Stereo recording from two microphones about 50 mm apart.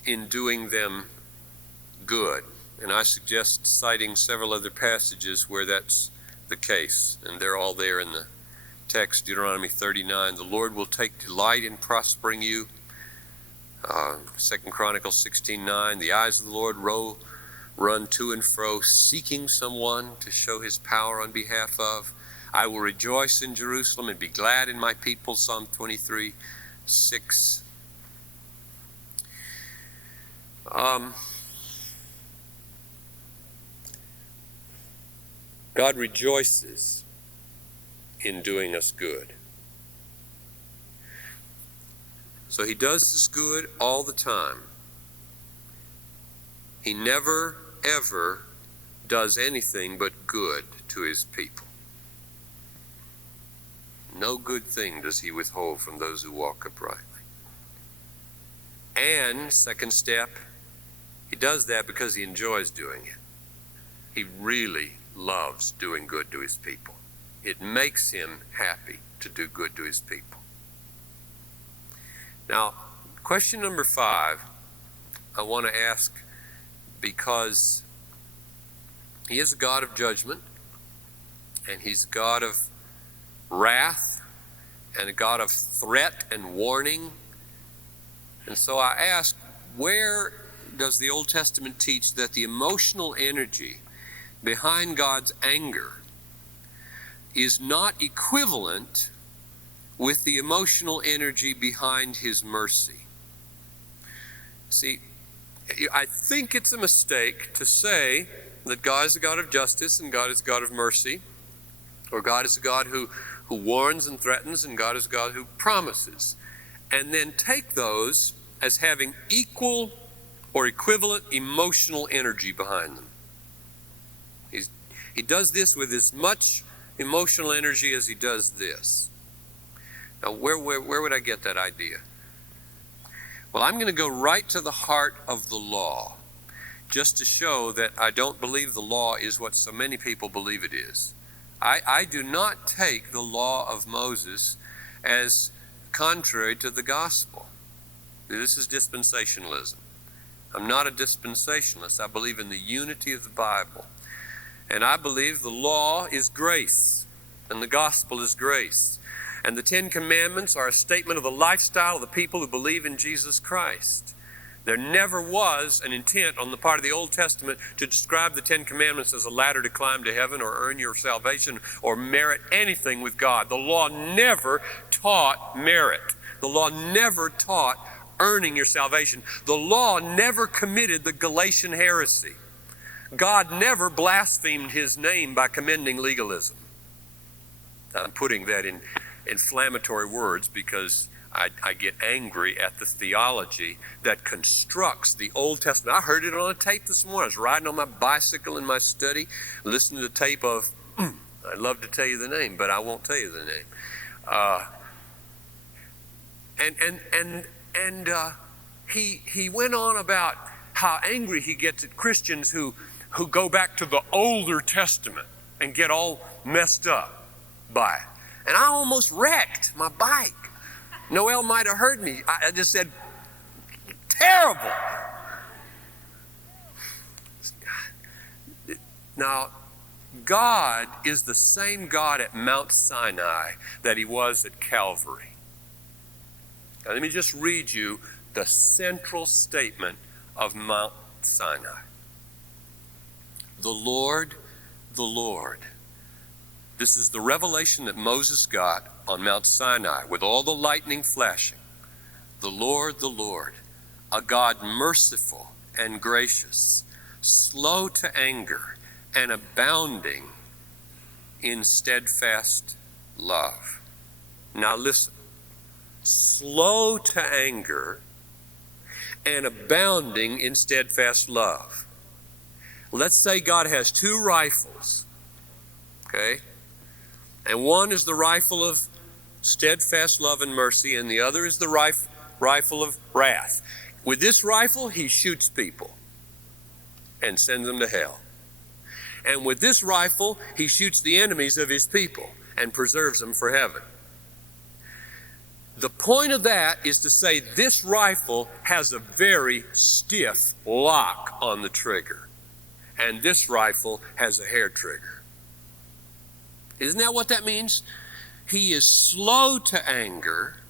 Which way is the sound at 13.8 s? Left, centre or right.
Left.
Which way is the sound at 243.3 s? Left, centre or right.
Left.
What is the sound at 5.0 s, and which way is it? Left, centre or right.
Speech, left.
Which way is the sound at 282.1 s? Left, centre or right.
Left.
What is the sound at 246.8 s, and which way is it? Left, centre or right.
Speech, left.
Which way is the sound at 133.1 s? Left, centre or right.
Left.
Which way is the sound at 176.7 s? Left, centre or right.
Left.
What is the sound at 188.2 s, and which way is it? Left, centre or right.
Speech, left.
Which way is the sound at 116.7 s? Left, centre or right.
Left.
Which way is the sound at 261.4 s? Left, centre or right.
Left.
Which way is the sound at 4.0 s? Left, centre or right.
Left.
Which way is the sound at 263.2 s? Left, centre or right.
Left.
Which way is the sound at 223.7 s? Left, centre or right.
Left.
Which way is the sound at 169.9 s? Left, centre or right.
Left.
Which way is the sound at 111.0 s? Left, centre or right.
Left.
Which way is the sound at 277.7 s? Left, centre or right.
Left.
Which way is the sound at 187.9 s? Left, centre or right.
Left.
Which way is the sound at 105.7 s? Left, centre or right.
Left.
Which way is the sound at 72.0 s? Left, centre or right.
Left.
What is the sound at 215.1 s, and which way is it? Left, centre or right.
A man's voice, left.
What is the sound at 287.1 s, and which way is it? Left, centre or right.
Speech, left.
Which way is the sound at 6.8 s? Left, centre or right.
Left.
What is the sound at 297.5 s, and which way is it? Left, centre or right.
Speech, left.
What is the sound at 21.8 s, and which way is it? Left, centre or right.
Speech, left.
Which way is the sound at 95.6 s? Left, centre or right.
Left.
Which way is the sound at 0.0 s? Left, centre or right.
Left.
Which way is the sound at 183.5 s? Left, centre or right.
Left.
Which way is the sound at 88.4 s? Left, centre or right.
Left.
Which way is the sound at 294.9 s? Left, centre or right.
Left.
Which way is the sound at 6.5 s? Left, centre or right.
Left.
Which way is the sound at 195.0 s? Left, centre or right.
Left.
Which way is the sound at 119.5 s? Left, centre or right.
Left.